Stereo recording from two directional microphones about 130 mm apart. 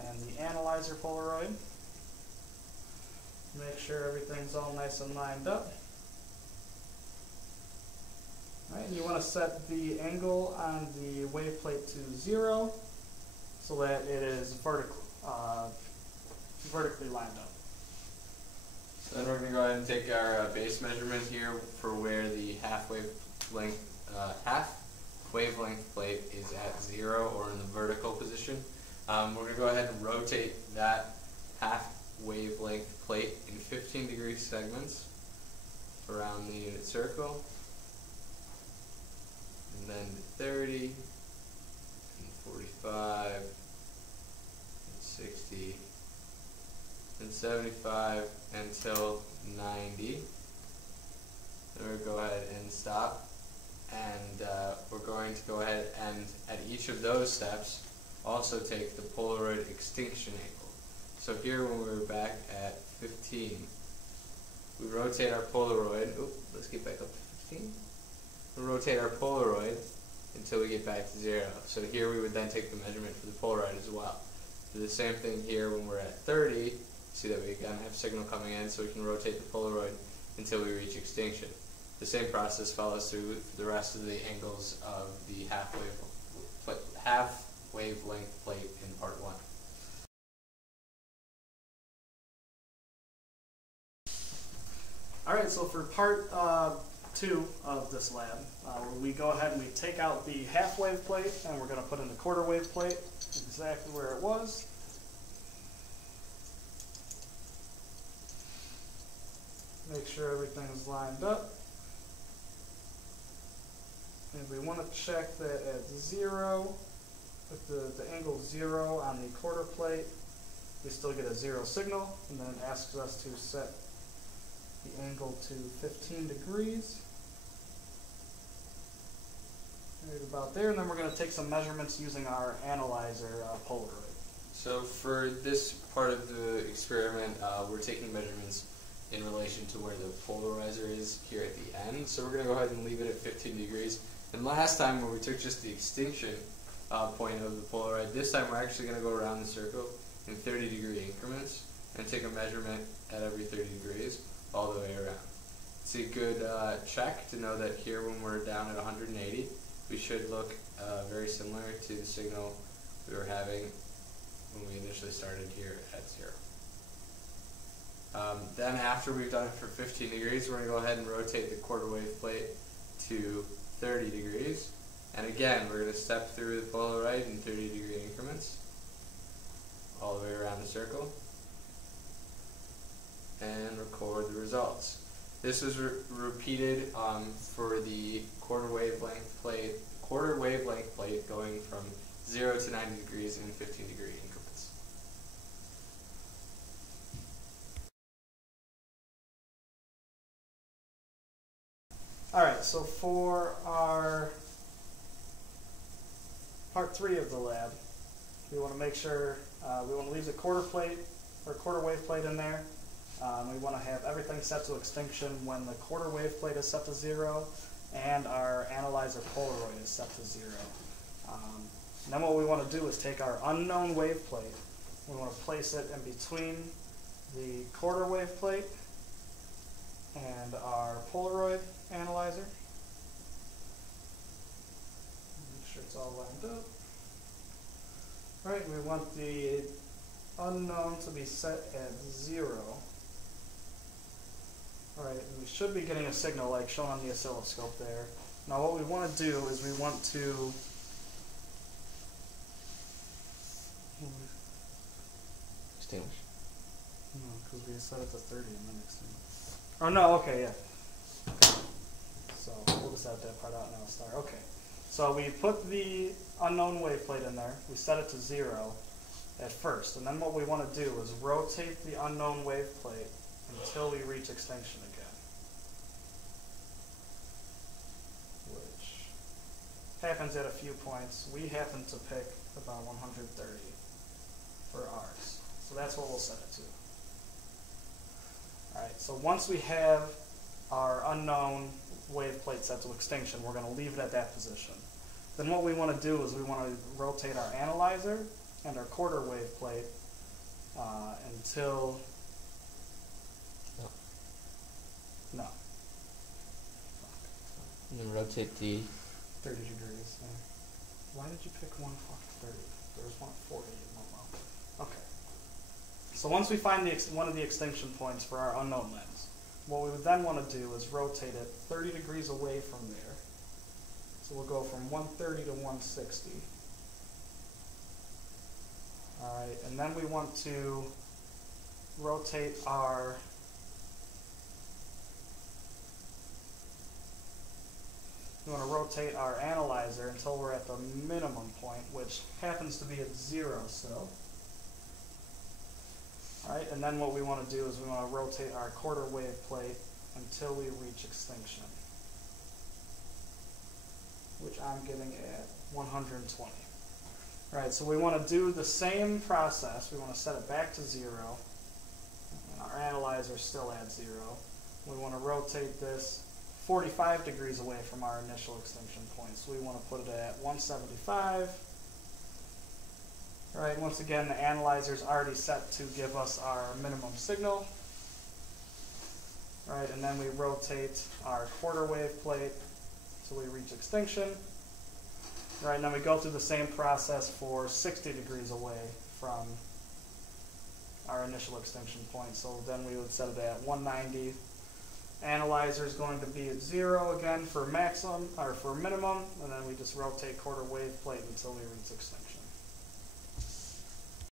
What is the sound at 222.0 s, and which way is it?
Speech, 10° left (ahead or behind).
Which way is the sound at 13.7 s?
10° left (ahead or behind).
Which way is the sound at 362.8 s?
10° left (ahead or behind).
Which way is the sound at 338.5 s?
Centre (ahead or behind).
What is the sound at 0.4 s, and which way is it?
Speech, 5° left (ahead or behind).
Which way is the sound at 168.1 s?
15° left (ahead or behind).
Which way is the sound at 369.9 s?
10° left (ahead or behind).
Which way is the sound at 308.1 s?
45° left (ahead or behind).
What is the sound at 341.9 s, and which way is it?
Speech, centre (ahead or behind).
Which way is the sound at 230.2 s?
Centre (ahead or behind).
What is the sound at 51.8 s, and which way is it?
Speech, 15° left (ahead or behind).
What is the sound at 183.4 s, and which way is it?
Speech, 15° left (ahead or behind).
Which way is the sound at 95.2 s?
15° left (ahead or behind).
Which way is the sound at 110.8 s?
15° left (ahead or behind).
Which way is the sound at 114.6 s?
5° left (ahead or behind).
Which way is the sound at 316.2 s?
15° left (ahead or behind).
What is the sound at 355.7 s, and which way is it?
Speech, 10° left (ahead or behind).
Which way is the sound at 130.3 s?
5° left (ahead or behind).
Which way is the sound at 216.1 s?
15° left (ahead or behind).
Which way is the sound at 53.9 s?
20° left (ahead or behind).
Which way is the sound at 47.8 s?
15° left (ahead or behind).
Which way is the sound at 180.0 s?
15° left (ahead or behind).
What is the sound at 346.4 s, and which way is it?
Speech, 10° left (ahead or behind).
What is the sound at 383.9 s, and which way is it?
Speech, 10° left (ahead or behind).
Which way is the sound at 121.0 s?
10° left (ahead or behind).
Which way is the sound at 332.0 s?
5° left (ahead or behind).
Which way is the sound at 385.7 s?
15° left (ahead or behind).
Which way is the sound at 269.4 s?
10° left (ahead or behind).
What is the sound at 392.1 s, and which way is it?
Speech, centre (ahead or behind).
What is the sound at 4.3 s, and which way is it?
Speech, 10° left (ahead or behind).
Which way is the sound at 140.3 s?
25° left (ahead or behind).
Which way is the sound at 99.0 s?
20° left (ahead or behind).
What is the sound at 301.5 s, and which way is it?
Speech, 15° left (ahead or behind).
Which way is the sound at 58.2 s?
15° left (ahead or behind).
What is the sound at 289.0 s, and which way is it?
Speech, 15° left (ahead or behind).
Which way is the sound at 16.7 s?
15° left (ahead or behind).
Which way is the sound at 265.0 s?
10° left (ahead or behind).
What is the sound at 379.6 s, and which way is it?
Speech, 5° left (ahead or behind).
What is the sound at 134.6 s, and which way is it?
Speech, 15° left (ahead or behind).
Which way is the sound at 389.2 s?
5° left (ahead or behind).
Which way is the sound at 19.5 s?
20° left (ahead or behind).